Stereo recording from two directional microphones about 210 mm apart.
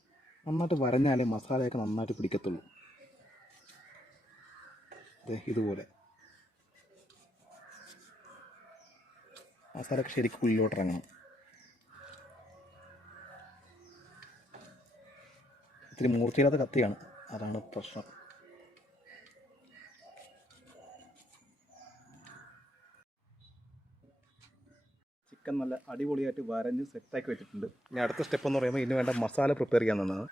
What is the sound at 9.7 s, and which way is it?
Speech, 35° left (ahead or behind).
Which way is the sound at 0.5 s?
25° left (ahead or behind).